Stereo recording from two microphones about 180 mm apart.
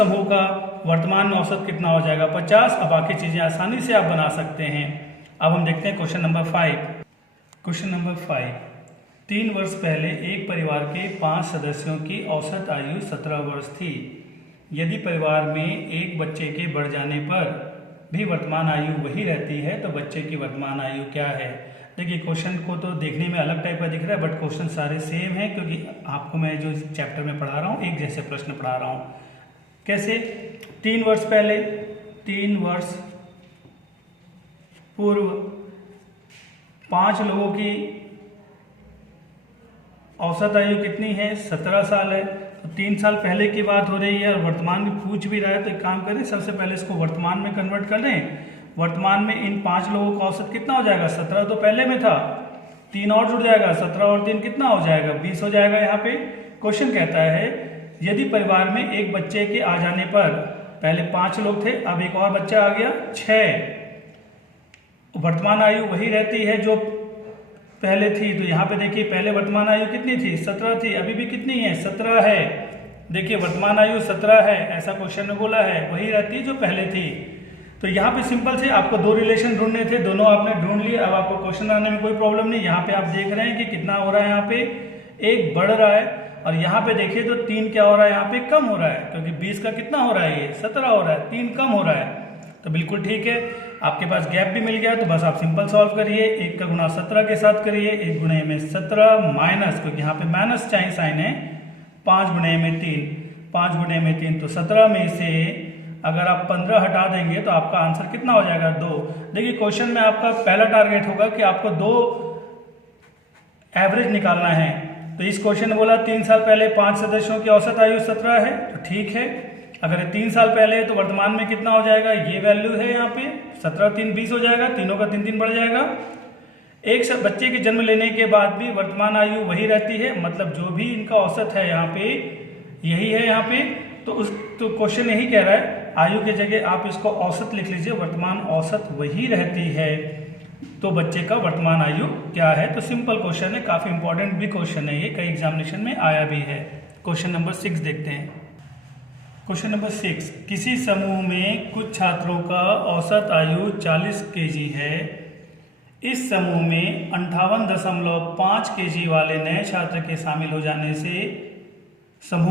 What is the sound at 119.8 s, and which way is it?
A man's voice, 45° left (ahead or behind).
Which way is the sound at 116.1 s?
40° left (ahead or behind).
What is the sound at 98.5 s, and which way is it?
A man's voice, 45° left (ahead or behind).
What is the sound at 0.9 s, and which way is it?
A man's voice, 45° left (ahead or behind).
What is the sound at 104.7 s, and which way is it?
A man's voice, 45° left (ahead or behind).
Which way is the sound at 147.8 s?
40° left (ahead or behind).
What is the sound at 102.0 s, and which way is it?
A man's voice, 50° left (ahead or behind).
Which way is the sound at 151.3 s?
50° left (ahead or behind).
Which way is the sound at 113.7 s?
45° left (ahead or behind).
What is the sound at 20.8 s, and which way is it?
A man's voice, 40° left (ahead or behind).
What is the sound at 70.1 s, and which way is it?
A man's voice, 50° left (ahead or behind).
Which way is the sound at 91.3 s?
45° left (ahead or behind).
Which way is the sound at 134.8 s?
45° left (ahead or behind).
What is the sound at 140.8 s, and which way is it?
A man's voice, 45° left (ahead or behind).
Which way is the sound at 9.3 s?
50° left (ahead or behind).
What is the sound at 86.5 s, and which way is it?
A man's voice, 50° left (ahead or behind).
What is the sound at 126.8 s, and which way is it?
A man's voice, 45° left (ahead or behind).